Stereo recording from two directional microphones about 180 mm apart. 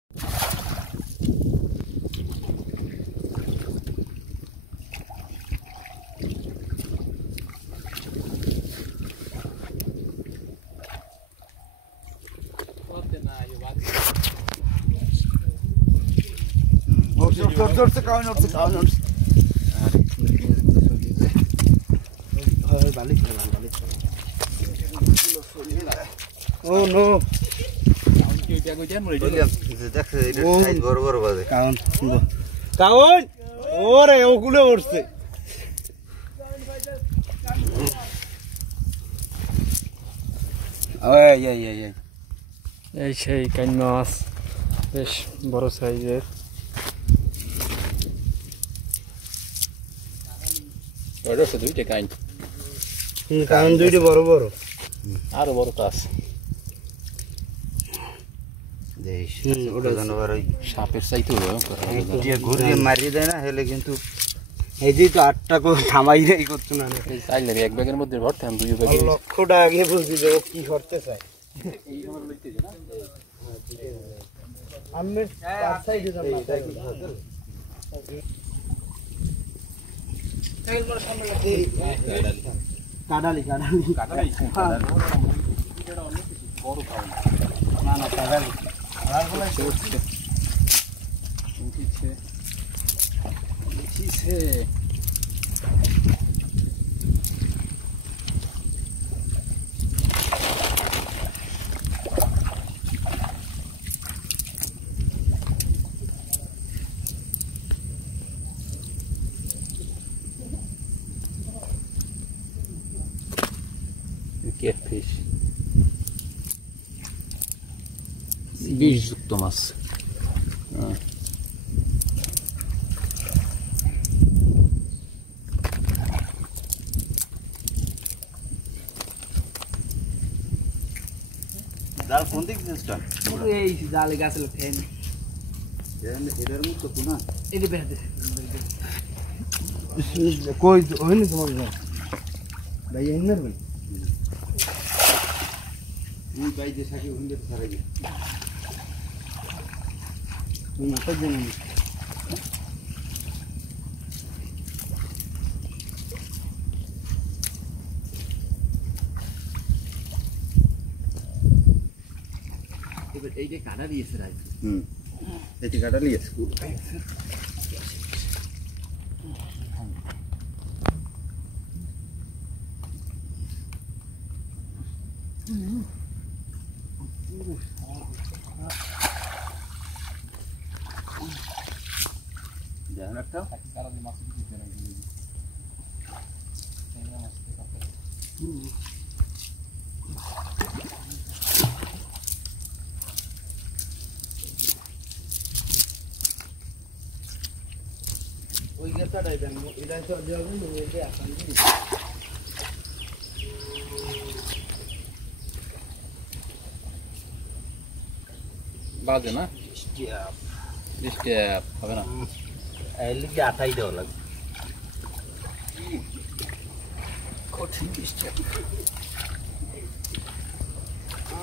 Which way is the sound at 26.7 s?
45° right (ahead or behind).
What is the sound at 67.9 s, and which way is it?
Speech, 10° left (ahead or behind).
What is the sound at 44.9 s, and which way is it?
Speech, centre (ahead or behind).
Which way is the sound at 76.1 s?
30° left (ahead or behind).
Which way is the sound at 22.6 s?
50° right (ahead or behind).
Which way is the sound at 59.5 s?
45° right (ahead or behind).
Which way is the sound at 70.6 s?
30° right (ahead or behind).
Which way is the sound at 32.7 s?
35° right (ahead or behind).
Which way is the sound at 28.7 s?
55° left (ahead or behind).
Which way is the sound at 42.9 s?
Centre (ahead or behind).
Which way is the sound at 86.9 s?
15° right (ahead or behind).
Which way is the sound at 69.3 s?
50° right (ahead or behind).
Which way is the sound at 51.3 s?
40° left (ahead or behind).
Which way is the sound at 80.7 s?
50° right (ahead or behind).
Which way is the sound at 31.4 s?
50° right (ahead or behind).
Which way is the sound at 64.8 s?
25° right (ahead or behind).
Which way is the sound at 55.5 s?
35° left (ahead or behind).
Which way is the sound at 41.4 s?
30° right (ahead or behind).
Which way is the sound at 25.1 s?
Centre (ahead or behind).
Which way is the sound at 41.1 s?
50° right (ahead or behind).